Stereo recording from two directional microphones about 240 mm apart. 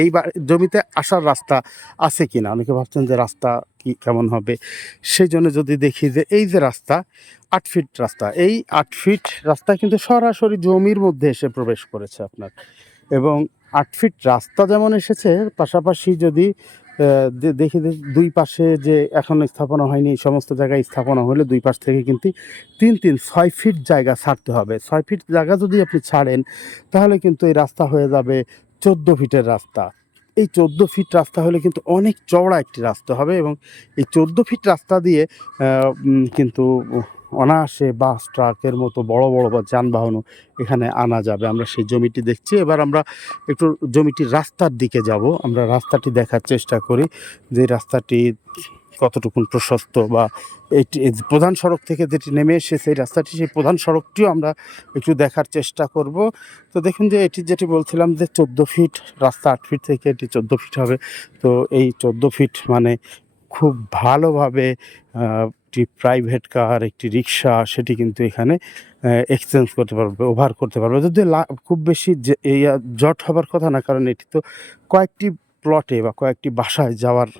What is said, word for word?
এই জমিতে আসার রাস্তা আছে কিনা, অনেকে ভাবছেন যে রাস্তা কি কেমন হবে, সেই জন্য যদি দেখি যে এই যে রাস্তা আট ফিট রাস্তা, এই আট ফিট রাস্তা কিন্তু সরাসরি জমির মধ্যে এসে প্রবেশ করেছে আপনার, এবং আট ফিট রাস্তা যেমন এসেছে, পাশাপাশি যদি দেখি দুই পাশে যে এখন স্থাপনা হয়নি, এই সমস্ত জায়গায় স্থাপনা হলে দুই পাশ থেকে কিন্তু তিন তিন ছয় ফিট জায়গা ছাড়তে হবে। ছয় ফিট জায়গা যদি আপনি ছাড়েন তাহলে কিন্তু এই রাস্তা হয়ে যাবে চোদ্দো ফিটের রাস্তা। এই চোদ্দো ফিট রাস্তা হলে কিন্তু অনেক চওড়া একটি রাস্তা হবে, এবং এই চোদ্দো ফিট রাস্তা দিয়ে কিন্তু অনায়াসে বাস ট্রাকের মতো বড় বড় বা যানবাহনও এখানে আনা যাবে। আমরা সেই জমিটি দেখছি। এবার আমরা একটু জমিটির রাস্তার দিকে যাব, আমরা রাস্তাটি দেখার চেষ্টা করি যে রাস্তাটি কতটুকুন প্রশস্ত, বা এটি প্রধান সড়ক থেকে যেটি নেমে এসে সেই রাস্তাটি, সেই প্রধান সড়কটিও আমরা একটু দেখার চেষ্টা করব। তো দেখুন যে এটি যেটি বলছিলাম যে চোদ্দো ফিট রাস্তা, আট ফিট থেকে এটি চোদ্দো ফিট হবে। তো এই চোদ্দো ফিট মানে খুব ভালোভাবে একটি প্রাইভেট কার, একটি রিক্সা সেটি কিন্তু এখানে এক্সচেঞ্জ করতে পারবে, ওভার করতে পারবে। যদি খুব বেশি যে জট হবার কথা না, কারণ এটি তো কয়েকটি প্লটে বা কয়েকটি বাসায় যাওয়ার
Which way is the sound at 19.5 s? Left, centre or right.
Centre.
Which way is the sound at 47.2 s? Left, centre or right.
Centre.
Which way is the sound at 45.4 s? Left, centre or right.
Centre.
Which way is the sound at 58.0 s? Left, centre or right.
Centre.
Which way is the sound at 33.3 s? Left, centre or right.
Centre.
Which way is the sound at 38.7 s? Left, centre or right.
Centre.